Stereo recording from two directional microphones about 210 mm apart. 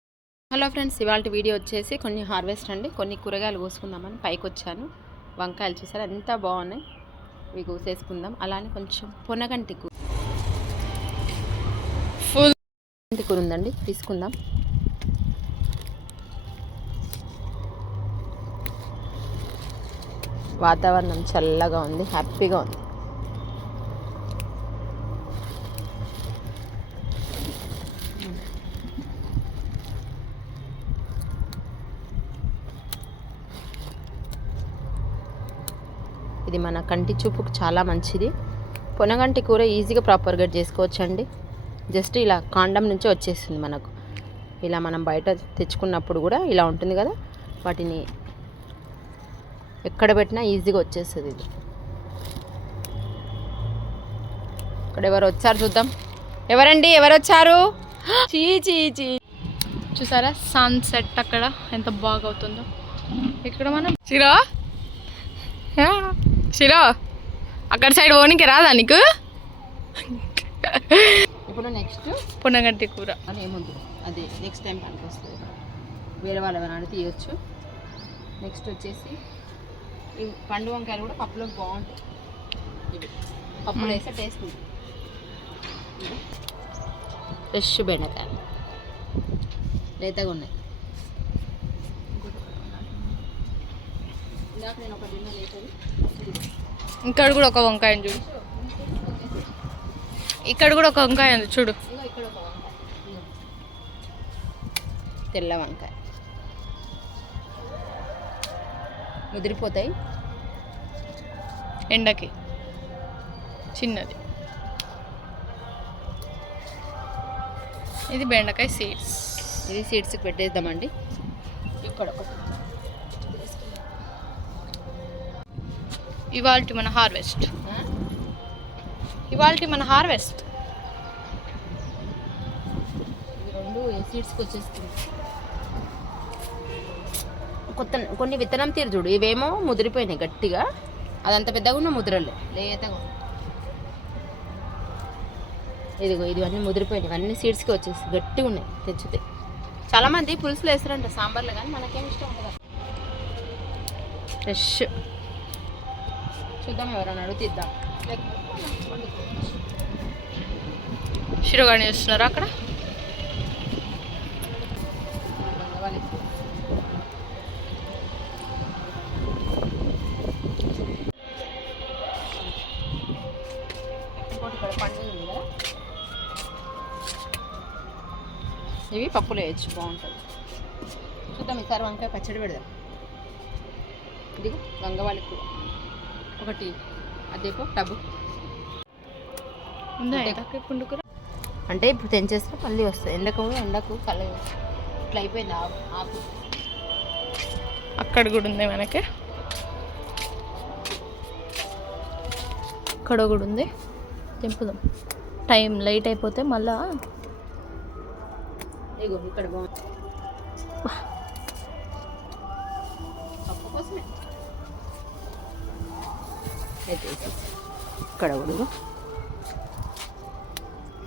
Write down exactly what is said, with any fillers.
Hello friends, ఇవాళ video వచ్చేసి కొన్ని హార్వెస్ట్ అండి. కొన్ని కూరగాయలు కోసుకుందామని పైకి వచ్చాను. వంకాయలు చూసారా ఎంత బాగున్నాయి, ఇవి కోసేసుకుందాం. అలానే కొంచెం పొనగంటి కూర, ఫుల్ గంటి కూర ఉందండి, తీసుకుందాం. వాతావరణం చల్లగా ఉంది, హ్యాపీగా ఉంది. ఇది మన కంటి చూపుకు చాలా మంచిది. పొనగంటి కూర ఈజీగా ప్రాపర్గా చేసుకోవచ్చండి. జస్ట్ ఇలా కాండం నుంచి వచ్చేస్తుంది మనకు. ఇలా మనం బయట తెచ్చుకున్నప్పుడు కూడా ఇలా ఉంటుంది కదా, వాటిని ఎక్కడ పెట్టినా ఈజీగా వచ్చేస్తుంది. ఇది ఇక్కడ ఎవరు వచ్చారు చూద్దాం. ఎవరండి, ఎవరు వచ్చారు? చీ చీ చీ చూసారా సన్సెట్ అక్కడ ఎంత బాగా అవుతుందో. ఇక్కడ మనం చిరా శిలో అక్కడ సైడ్ ఓనికి రాదా నీకు? ఇప్పుడు నెక్స్ట్ పొనగంటి కూర అని ఏముంది, అది నెక్స్ట్ టైం పనికి వస్తుంది. వేరే వాళ్ళు ఎవరైనా తీయచ్చు. నెక్స్ట్ వచ్చేసి ఈ పండు వంకాయలు కూడా పప్పులో బాగుంటాయి. ఇవి పప్పులో వేస్తే టేస్ట్ ఉంది. ఫ్రెష్ బెండకాయలు లేతగా ఉన్నాయి. ఇక్కడ కూడా ఒక వంకాయ చూడు, ఇక్కడ కూడా ఒక వంకాయ ఉంది చూడు. తెల్ల వంకాయ ముదిరిపోతాయి ఎండకి. చిన్నది ఇది బెండకాయ సీడ్స్, ఇది సీడ్స్కి పెట్టేద్దామండి. ఇక్కడ ఒకటి ఇవాల్టి మన హార్వెస్ట్, ఇవాల్టి మన హార్వెస్ట్. రెండు సీడ్స్కి వచ్చేస్తుంది. కొత్త కొన్ని విత్తనం తీరు చూడు, ఇవేమో ముదిరిపోయినాయి గట్టిగా. అదంత పెద్దగా ఉన్న ముద్రలే లేతగా. ఇదిగో ఇది అన్నీ ముదిరిపోయినాయి, అన్నీ సీడ్స్కి వచ్చేసి గట్టిగా ఉన్నాయి. తెచ్చితే చాలామంది పులుసులు వేస్తారంట సాంబార్లో, కానీ మనకేం ఇష్టం ఉంటుంది. ఫ్రెష్ చూద్దాం, ఎవరైనా అడుగుతిద్దాం. శిరోగాని చూస్తున్నారా అక్కడ? ఇవి పప్పులు వేయచ్చు, బాగుంటుంది. చూద్దాం ఈసారి వంకాయ పచ్చడి పెడదాం. ఇది గంగవాలి కూర ఒకటి, అదేపో టబ్బు పుండుకూర అంటే ఇప్పుడు తెంచేస్తే మళ్ళీ వస్తాయి. ఎండకు ఎండకు కల ఇట్లా అయిపోయింది ఆకు. అక్కడ కూడా ఉంది మనకి, అక్కడ కూడా ఉంది. తెంపుదాం, టైం లైట్ అయిపోతే మళ్ళా. ఇగో ఇక్కడ బాగుంది, పప్పు కోసమే. ఇక్కడ కూడా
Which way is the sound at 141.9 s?
5° right (ahead or behind).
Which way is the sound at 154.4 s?
5° left (ahead or behind).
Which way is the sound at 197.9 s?
10° left (ahead or behind).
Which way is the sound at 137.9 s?
5° left (ahead or behind).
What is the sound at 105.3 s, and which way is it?
Speech, 40° left (ahead or behind).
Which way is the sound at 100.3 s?
Centre (ahead or behind).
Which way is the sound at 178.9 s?
5° right (ahead or behind).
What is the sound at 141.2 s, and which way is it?
A woman's voice, 20° right (ahead or behind).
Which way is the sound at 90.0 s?
25° left (ahead or behind).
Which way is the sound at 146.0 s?
5° right (ahead or behind).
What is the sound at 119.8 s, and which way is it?
Speech, 35° left (ahead or behind).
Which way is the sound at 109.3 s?
35° left (ahead or behind).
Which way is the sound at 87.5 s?
25° left (ahead or behind).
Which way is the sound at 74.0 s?
30° right (ahead or behind).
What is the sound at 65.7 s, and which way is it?
Speech, centre (ahead or behind).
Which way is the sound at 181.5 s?
20° left (ahead or behind).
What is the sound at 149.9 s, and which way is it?
A woman's voice, 5° left (ahead or behind).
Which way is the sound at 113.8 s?
5° left (ahead or behind).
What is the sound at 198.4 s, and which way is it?
A woman's voice, 10° left (ahead or behind).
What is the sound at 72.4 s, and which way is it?
A woman's voice, 10° left (ahead or behind).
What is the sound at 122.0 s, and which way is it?
Speech, 25° left (ahead or behind).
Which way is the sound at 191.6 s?
15° left (ahead or behind).